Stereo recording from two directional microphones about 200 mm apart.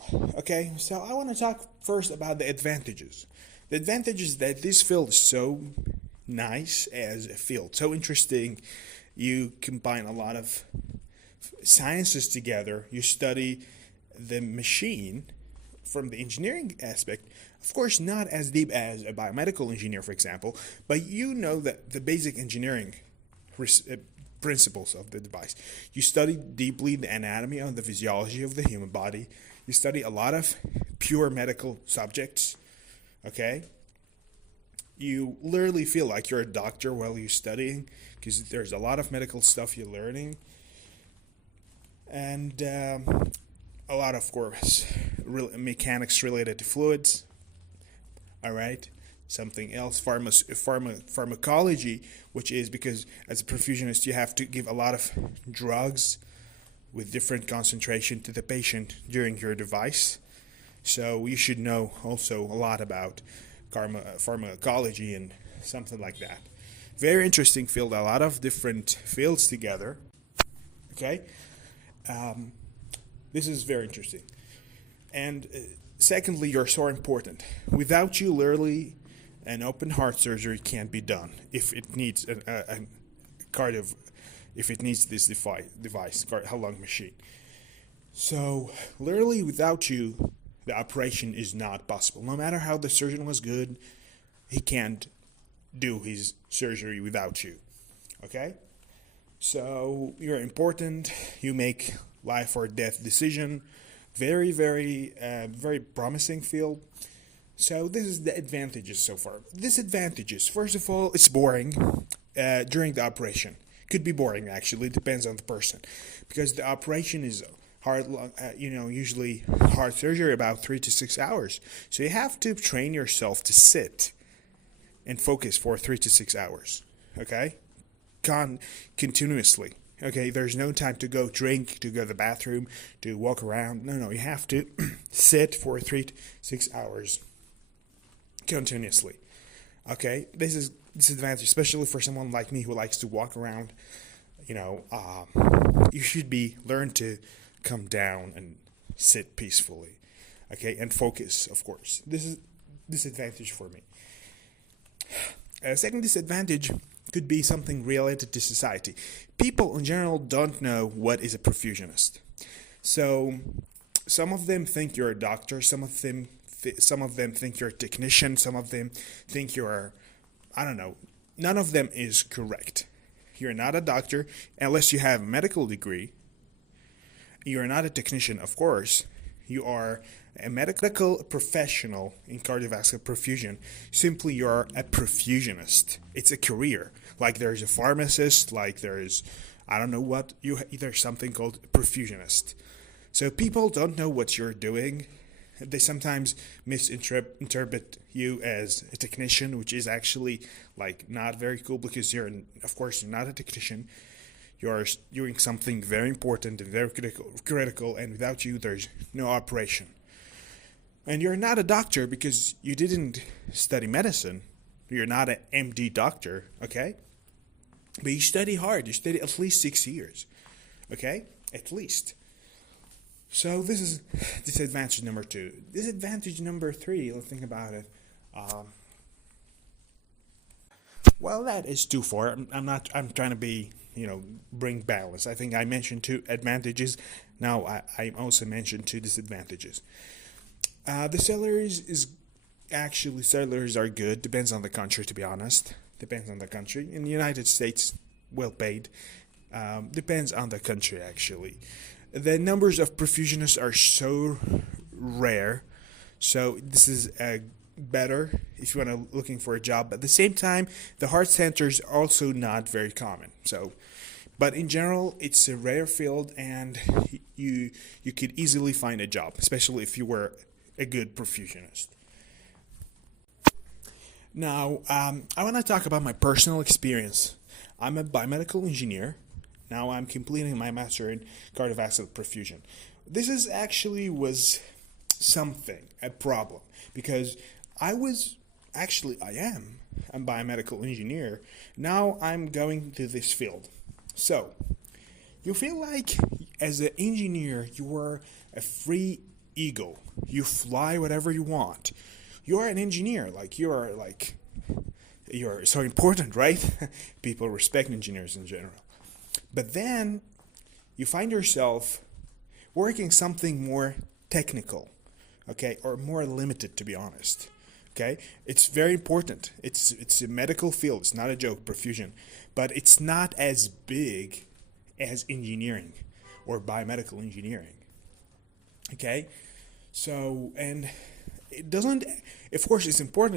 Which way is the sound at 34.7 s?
45° right (ahead or behind).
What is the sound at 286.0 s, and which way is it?
A man's voice, 40° right (ahead or behind).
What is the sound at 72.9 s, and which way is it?
A man's voice, 35° right (ahead or behind).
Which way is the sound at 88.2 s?
35° right (ahead or behind).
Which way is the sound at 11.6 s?
40° right (ahead or behind).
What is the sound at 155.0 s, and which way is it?
Speech, 45° right (ahead or behind).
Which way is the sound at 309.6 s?
40° right (ahead or behind).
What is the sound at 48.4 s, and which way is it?
Speech, 45° right (ahead or behind).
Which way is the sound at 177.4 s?
45° right (ahead or behind).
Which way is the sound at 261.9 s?
45° right (ahead or behind).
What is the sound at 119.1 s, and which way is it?
Speech, 45° right (ahead or behind).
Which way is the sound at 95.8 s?
40° right (ahead or behind).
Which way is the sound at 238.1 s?
40° right (ahead or behind).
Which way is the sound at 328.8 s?
45° right (ahead or behind).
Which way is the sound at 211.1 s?
40° right (ahead or behind).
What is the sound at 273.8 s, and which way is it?
Speech, 40° right (ahead or behind).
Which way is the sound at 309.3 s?
40° right (ahead or behind).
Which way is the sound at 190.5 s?
45° right (ahead or behind).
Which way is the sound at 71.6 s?
40° right (ahead or behind).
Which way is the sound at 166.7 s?
45° right (ahead or behind).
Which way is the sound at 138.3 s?
45° right (ahead or behind).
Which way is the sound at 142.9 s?
45° right (ahead or behind).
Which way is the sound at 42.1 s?
40° right (ahead or behind).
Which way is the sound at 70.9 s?
35° right (ahead or behind).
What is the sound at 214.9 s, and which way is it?
Speech, 45° right (ahead or behind).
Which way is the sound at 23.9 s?
45° right (ahead or behind).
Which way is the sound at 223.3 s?
45° right (ahead or behind).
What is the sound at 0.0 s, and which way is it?
A man's voice, 35° right (ahead or behind).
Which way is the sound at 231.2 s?
20° right (ahead or behind).